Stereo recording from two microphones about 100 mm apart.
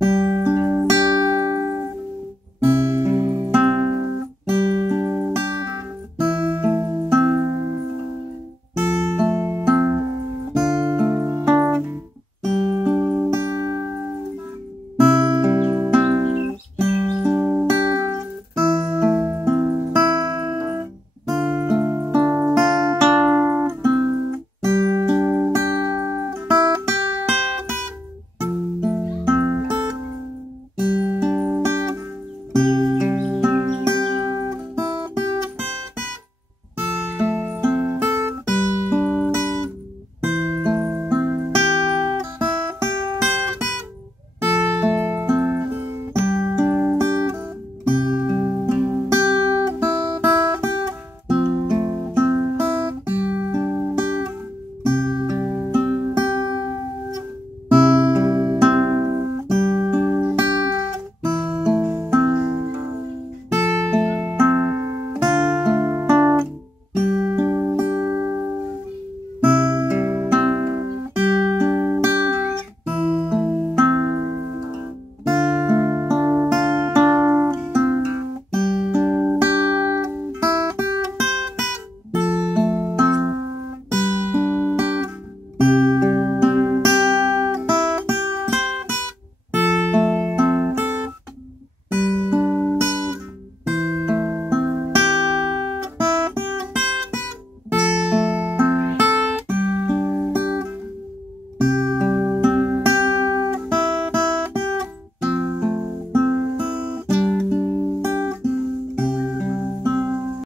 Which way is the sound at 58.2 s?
40° right (ahead or behind).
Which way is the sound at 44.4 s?
20° right (ahead or behind).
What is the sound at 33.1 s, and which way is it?
Music, 15° right (ahead or behind).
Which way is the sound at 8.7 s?
25° right (ahead or behind).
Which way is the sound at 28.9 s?
15° right (ahead or behind).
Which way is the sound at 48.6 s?
15° right (ahead or behind).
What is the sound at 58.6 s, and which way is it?
Music, 10° right (ahead or behind).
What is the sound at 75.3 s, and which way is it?
Music, 10° right (ahead or behind).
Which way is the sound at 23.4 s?
15° right (ahead or behind).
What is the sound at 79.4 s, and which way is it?
Music, 25° right (ahead or behind).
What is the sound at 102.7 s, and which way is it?
Music, 30° right (ahead or behind).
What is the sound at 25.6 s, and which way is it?
Music, 25° right (ahead or behind).